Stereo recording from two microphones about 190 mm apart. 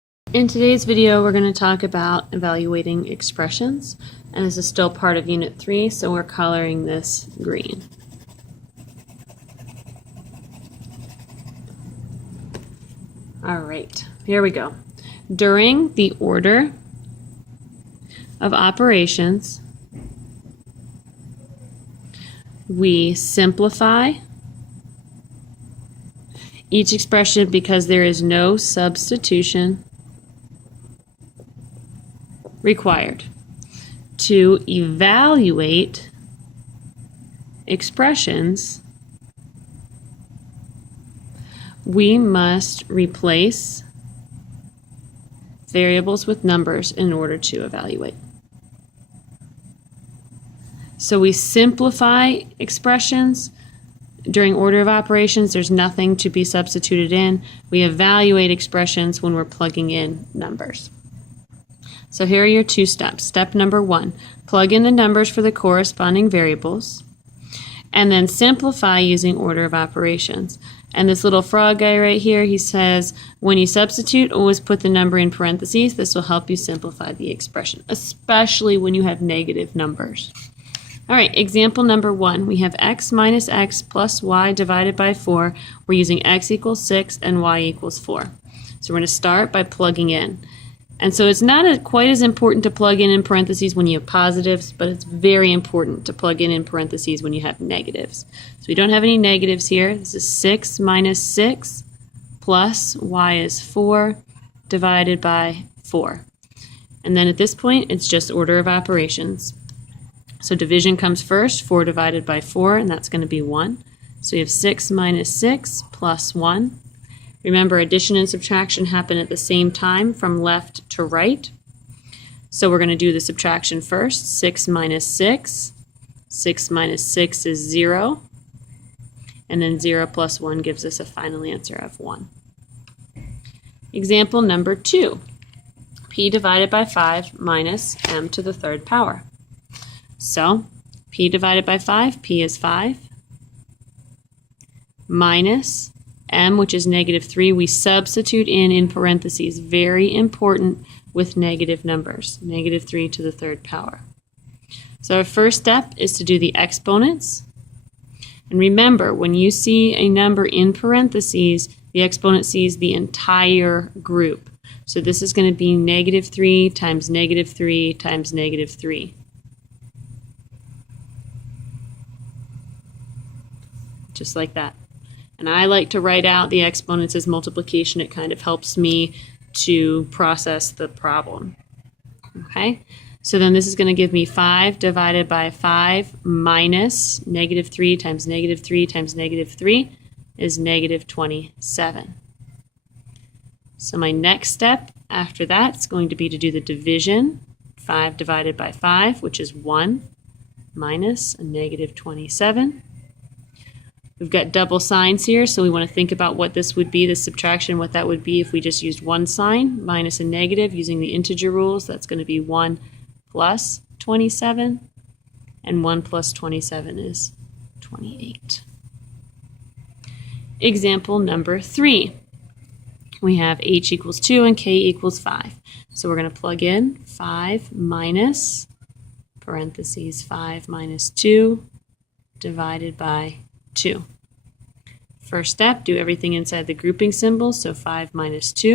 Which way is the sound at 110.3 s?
35° left (ahead or behind).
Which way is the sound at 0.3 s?
20° left (ahead or behind).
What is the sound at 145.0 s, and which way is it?
Speech, 35° left (ahead or behind).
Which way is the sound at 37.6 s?
35° left (ahead or behind).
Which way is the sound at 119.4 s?
30° left (ahead or behind).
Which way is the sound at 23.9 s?
40° left (ahead or behind).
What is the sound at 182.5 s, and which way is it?
A woman's voice, 35° left (ahead or behind).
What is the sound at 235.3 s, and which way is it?
Speech, 35° left (ahead or behind).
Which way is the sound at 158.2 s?
35° left (ahead or behind).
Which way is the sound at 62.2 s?
25° left (ahead or behind).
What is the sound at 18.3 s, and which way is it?
A woman's voice, 40° left (ahead or behind).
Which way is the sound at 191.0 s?
35° left (ahead or behind).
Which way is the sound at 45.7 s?
35° left (ahead or behind).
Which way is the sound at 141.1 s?
35° left (ahead or behind).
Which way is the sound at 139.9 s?
35° left (ahead or behind).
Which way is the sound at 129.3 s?
35° left (ahead or behind).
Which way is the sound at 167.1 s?
35° left (ahead or behind).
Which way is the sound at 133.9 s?
30° left (ahead or behind).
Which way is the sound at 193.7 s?
35° left (ahead or behind).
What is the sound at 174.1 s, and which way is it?
A woman's voice, 30° left (ahead or behind).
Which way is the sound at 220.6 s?
30° left (ahead or behind).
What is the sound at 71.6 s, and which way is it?
A woman's voice, 30° left (ahead or behind).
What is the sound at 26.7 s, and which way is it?
Speech, 35° left (ahead or behind).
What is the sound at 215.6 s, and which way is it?
Speech, 35° left (ahead or behind).